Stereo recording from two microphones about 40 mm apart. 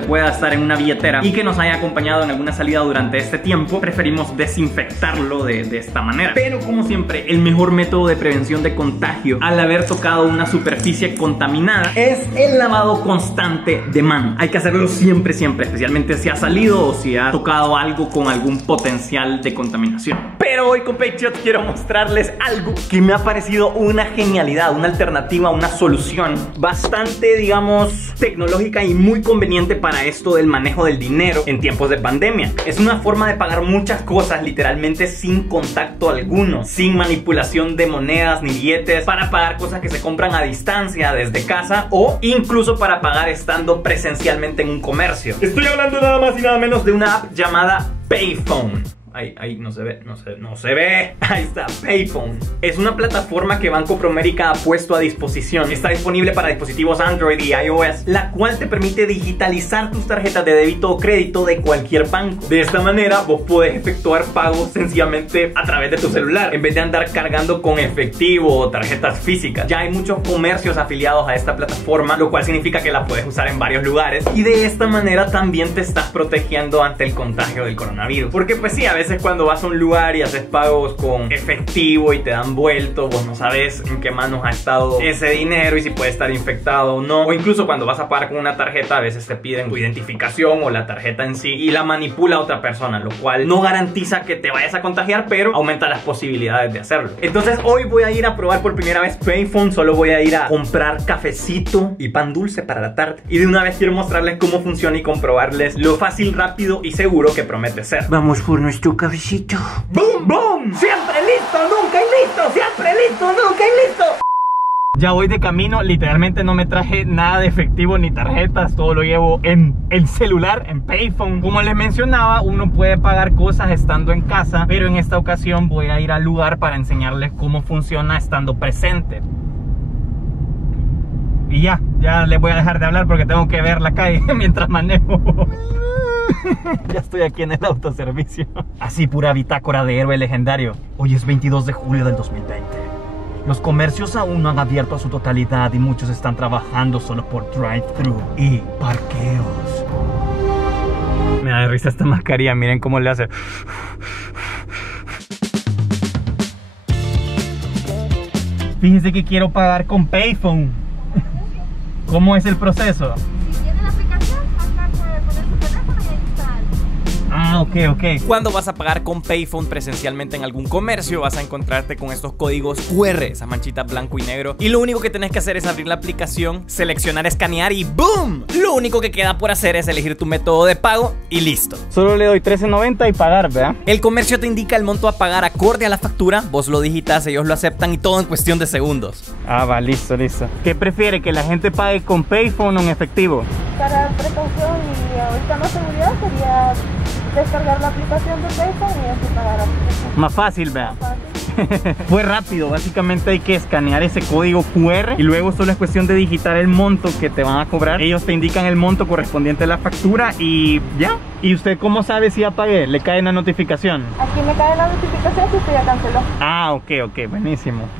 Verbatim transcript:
pueda estar en una billetera y que nos haya acompañado en alguna salida durante este tiempo, preferimos desinfectarlo de, de esta manera. Pero como siempre, el mejor método de prevención de contagio al haber tocado una superficie contaminada es el lavado constante de mano. Hay que hacerlo siempre, siempre, especialmente si ha salido o si ha tocado algo con algún potencial de contaminación. Pero hoy, compatriots, quiero mostrarles algo que me ha parecido una genialidad, una alternativa, una solución bastante, digamos, tecnológica y muy conveniente para esto del manejo del dinero en tiempos de pandemia. Es una forma de pagar muchas cosas literalmente sin contacto alguno, sin manipulación de monedas ni billetes, para pagar cosas que se compran a distancia desde casa o incluso para pagar estando presencialmente en un comercio. Estoy hablando nada más y nada menos de una app llamada Payphone. Ahí, ahí no se ve, no se, no se ve. Ahí está, Payphone. Es una plataforma que Banco Promérica ha puesto a disposición. Está disponible para dispositivos Android y iOS, la cual te permite digitalizar tus tarjetas de débito o crédito de cualquier banco. De esta manera vos podés efectuar pagos sencillamente a través de tu celular, en vez de andar cargando con efectivo o tarjetas físicas. Ya hay muchos comercios afiliados a esta plataforma, lo cual significa que la puedes usar en varios lugares, y de esta manera también te estás protegiendo ante el contagio del coronavirus. Porque pues sí, a veces A veces cuando vas a un lugar y haces pagos con efectivo y te dan vuelto, vos no sabes en qué manos ha estado ese dinero y si puede estar infectado o no. O incluso cuando vas a pagar con una tarjeta, a veces te piden tu identificación o la tarjeta en sí y la manipula otra persona, lo cual no garantiza que te vayas a contagiar, pero aumenta las posibilidades de hacerlo. Entonces hoy voy a ir a probar por primera vez Payphone. Solo voy a ir a comprar cafecito y pan dulce para la tarde, y de una vez quiero mostrarles cómo funciona y comprobarles lo fácil, rápido y seguro que promete ser. Vamos por nuestro cafecito. ¡Boom, boom! ¡Siempre listo, nunca listo! ¡Siempre listo, nunca listo! Ya voy de camino, literalmente no me traje nada de efectivo ni tarjetas, todo lo llevo en el celular, en Payphone. Como les mencionaba, uno puede pagar cosas estando en casa, pero en esta ocasión voy a ir al lugar para enseñarles cómo funciona estando presente. Y ya, ya les voy a dejar de hablar porque tengo que ver la calle mientras manejo. Ya estoy aquí en el autoservicio. Así, pura bitácora de héroe legendario. Hoy es veintidós de julio del dos mil veinte. Los comercios aún no han abierto a su totalidad y muchos están trabajando solo por drive-thru y parqueos. Me da risa esta mascarilla, miren cómo le hace. Fíjense que quiero pagar con Payphone. ¿Cómo es el proceso? Ah, ok, ok. Cuando vas a pagar con Payphone presencialmente en algún comercio, vas a encontrarte con estos códigos cu erre, esas manchitas blanco y negro, y lo único que tenés que hacer es abrir la aplicación, seleccionar escanear y ¡boom! Lo único que queda por hacer es elegir tu método de pago y listo. Solo le doy trece noventa y pagar, ¿verdad? El comercio te indica el monto a pagar acorde a la factura, vos lo digitas, ellos lo aceptan y todo en cuestión de segundos. Ah, va, listo, listo. ¿Qué prefiere, que la gente pague con Payphone o en efectivo? Para precaución y ahorita más seguridad sería descargar la aplicación de Payphone y así pagar la aplicación. Más fácil, vea. Fue rápido, básicamente hay que escanear ese código cu erre y luego solo es cuestión de digitar el monto que te van a cobrar. Ellos te indican el monto correspondiente a la factura y ya. ¿Y usted cómo sabe si ya pagué? ¿Le cae una notificación? Aquí me cae la notificación si usted ya canceló. Ah, ok, ok, buenísimo.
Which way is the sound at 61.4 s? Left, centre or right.
Centre.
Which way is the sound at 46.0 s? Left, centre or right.
Centre.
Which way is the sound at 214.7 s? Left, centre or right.
Left.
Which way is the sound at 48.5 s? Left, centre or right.
Centre.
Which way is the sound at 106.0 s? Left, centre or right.
Centre.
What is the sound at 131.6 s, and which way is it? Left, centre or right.
Speech, left.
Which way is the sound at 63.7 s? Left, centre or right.
Centre.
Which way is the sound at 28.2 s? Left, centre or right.
Centre.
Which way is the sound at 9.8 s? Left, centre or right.
Left.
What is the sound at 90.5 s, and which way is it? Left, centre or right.
Speech, left.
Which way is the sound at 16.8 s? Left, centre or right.
Centre.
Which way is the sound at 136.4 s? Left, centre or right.
Left.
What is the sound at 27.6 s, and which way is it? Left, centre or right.
Speech, left.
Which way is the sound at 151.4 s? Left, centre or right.
Centre.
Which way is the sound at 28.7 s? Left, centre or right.
Centre.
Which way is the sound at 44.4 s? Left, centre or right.
Left.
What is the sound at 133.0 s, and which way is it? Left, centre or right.
Speech, left.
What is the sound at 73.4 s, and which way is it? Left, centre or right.
Speech, centre.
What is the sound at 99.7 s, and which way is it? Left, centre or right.
A man's voice, left.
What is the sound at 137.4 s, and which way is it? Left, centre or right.
A man's voice, centre.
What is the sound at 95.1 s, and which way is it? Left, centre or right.
Speech, centre.